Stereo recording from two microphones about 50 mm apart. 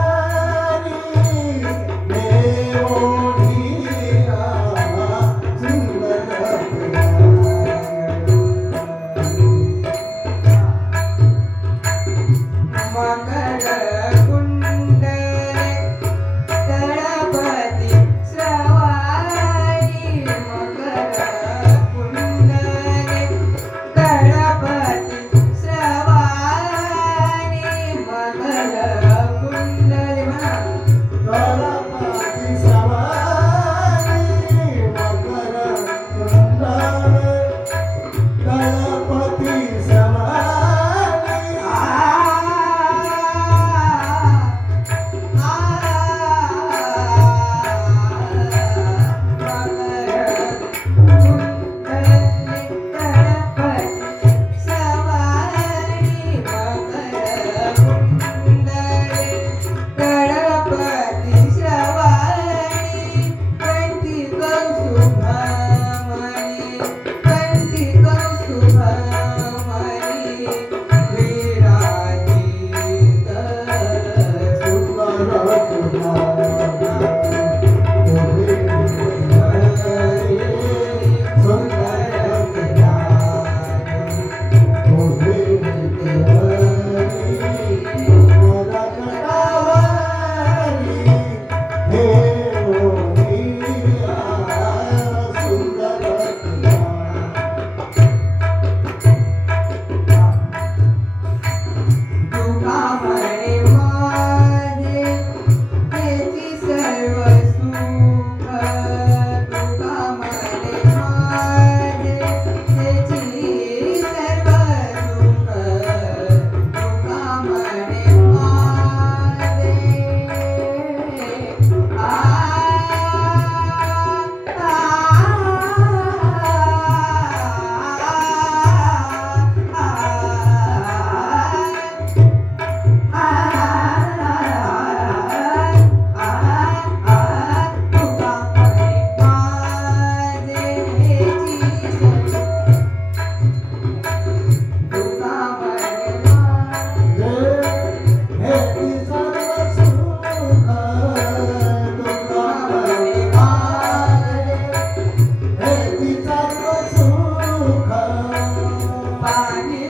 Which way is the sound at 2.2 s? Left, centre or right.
Centre.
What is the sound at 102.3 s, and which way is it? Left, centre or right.
Music, centre.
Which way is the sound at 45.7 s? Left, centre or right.
Centre.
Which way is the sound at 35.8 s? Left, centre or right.
Centre.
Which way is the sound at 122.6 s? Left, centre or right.
Centre.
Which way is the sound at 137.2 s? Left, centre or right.
Centre.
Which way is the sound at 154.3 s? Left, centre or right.
Centre.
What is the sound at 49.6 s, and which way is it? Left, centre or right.
Music, centre.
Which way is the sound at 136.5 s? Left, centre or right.
Centre.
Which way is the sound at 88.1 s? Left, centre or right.
Centre.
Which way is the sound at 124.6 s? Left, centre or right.
Centre.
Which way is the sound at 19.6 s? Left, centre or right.
Left.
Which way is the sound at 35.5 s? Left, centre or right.
Left.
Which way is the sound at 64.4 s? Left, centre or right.
Centre.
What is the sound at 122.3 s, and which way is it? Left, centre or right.
Tabla, centre.